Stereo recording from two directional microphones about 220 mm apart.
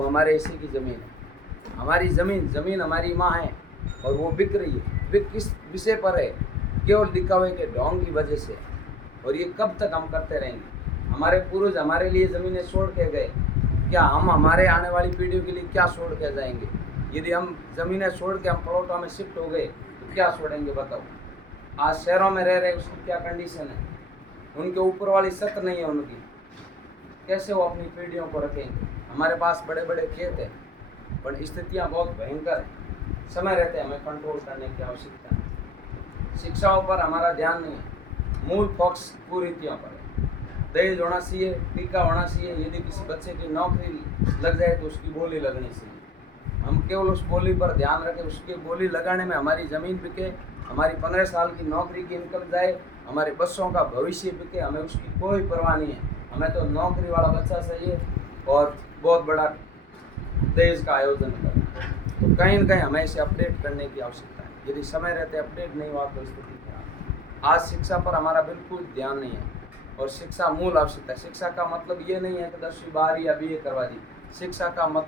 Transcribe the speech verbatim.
हमारे हिस्से की ज़मीन है, हमारी ज़मीन ज़मीन हमारी माँ है और वो बिक रही है। बिक किस विषय पर है? केवल दिखावे के ढोंग की वजह से। और ये कब तक हम करते रहेंगे? हमारे पूर्वज हमारे लिए ज़मीनें छोड़ के गए, क्या हम हमारे आने वाली पीढ़ियों के लिए क्या छोड़ के जाएंगे? यदि हम ज़मीनें छोड़ के हम प्लॉटों में शिफ्ट हो गए तो क्या छोड़ेंगे बताओ? आज शहरों में रह रहे उसकी क्या कंडीशन है? उनके ऊपर वाली सत नहीं है उनकी, कैसे वो अपनी पीढ़ियों को रखेंगे? हमारे पास बड़े बड़े खेत हैं पर स्थितियाँ बहुत भयंकर हैं। समय रहते हमें कंट्रोल करने की आवश्यकता है। शिक्षाओं पर हमारा ध्यान नहीं है, मूल फोकस कुरीतियों पर है। दहेज होना चाहिए, टीका होना चाहिए। यदि किसी बच्चे की नौकरी लग जाए तो उसकी बोली लगनी चाहिए। हम केवल उस बोली पर ध्यान रखें, उसकी बोली लगाने में हमारी ज़मीन बिके, हमारी पंद्रह साल की नौकरी की इनकम जाए, हमारे बच्चों का भविष्य बिके, हमें उसकी कोई परवाह नहीं है। हमें तो नौकरी वाला बच्चा चाहिए और बहुत बड़ा दहेज का आयोजन करना। तो कहीं न कहीं हमें इसे अपडेट करने की आवश्यकता है। यदि समय रहते अपडेट नहीं हुआ तो स्थिति खराब। आज शिक्षा पर हमारा बिल्कुल ध्यान नहीं है और शिक्षा मूल आवश्यकता है। शिक्षा का मतलब ये नहीं है कि दसवीं बारहवीं या बी ए करवा दी। शिक्षा का मतलब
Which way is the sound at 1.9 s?
10° left (ahead or behind).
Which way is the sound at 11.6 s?
10° left (ahead or behind).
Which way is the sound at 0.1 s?
10° left (ahead or behind).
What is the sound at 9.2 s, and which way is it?
Speech, 15° left (ahead or behind).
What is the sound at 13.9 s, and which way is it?
Speech, 10° left (ahead or behind).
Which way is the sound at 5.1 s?
15° left (ahead or behind).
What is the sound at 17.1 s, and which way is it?
A man's voice, 10° left (ahead or behind).